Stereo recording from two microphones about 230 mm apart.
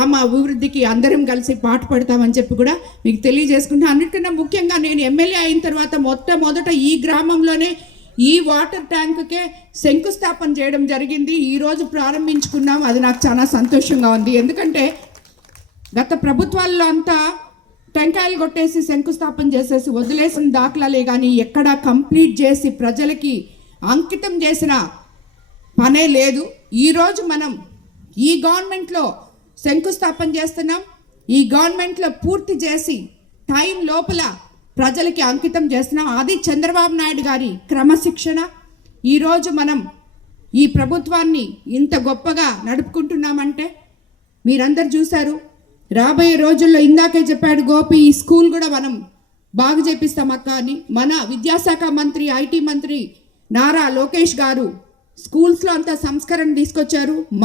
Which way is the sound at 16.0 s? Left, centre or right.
Right.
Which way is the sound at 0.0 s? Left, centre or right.
Right.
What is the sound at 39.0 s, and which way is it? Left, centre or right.
A woman's voice, right.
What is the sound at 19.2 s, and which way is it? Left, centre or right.
A woman's voice, right.